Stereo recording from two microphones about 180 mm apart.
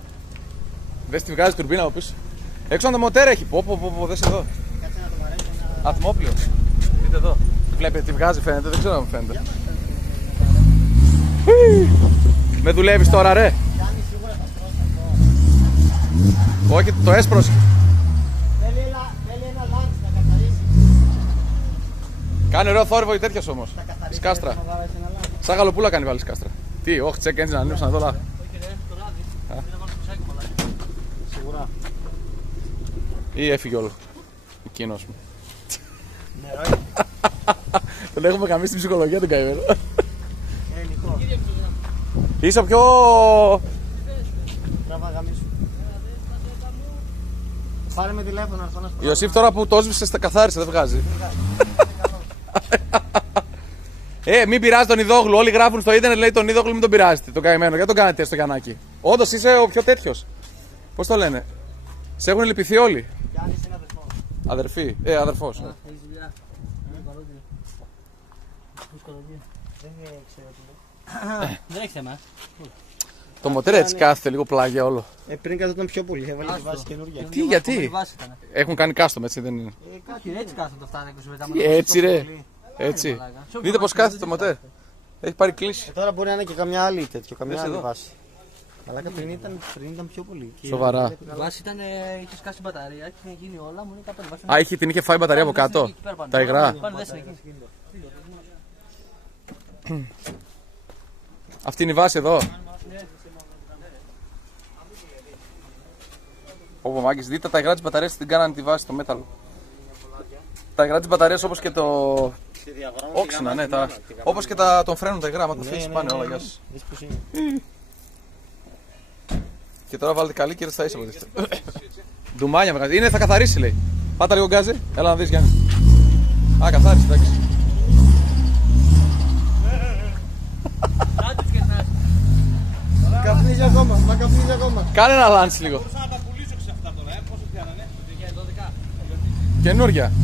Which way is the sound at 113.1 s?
5° right (ahead or behind).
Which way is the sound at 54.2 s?
Centre (ahead or behind).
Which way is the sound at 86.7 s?
10° right (ahead or behind).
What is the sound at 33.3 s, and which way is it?
Speech, 10° right (ahead or behind).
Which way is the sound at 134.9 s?
5° right (ahead or behind).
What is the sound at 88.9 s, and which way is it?
Speech, 60° right (ahead or behind).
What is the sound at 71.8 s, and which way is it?
Speech, 35° left (ahead or behind).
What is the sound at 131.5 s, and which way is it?
Vehicle, 15° left (ahead or behind).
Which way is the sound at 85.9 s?
50° right (ahead or behind).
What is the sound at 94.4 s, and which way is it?
Speech, 10° right (ahead or behind).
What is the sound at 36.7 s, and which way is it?
Speech, 5° right (ahead or behind).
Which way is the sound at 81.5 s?
10° right (ahead or behind).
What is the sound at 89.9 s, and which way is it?
Speech, 45° right (ahead or behind).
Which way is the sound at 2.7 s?
10° right (ahead or behind).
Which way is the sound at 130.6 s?
10° right (ahead or behind).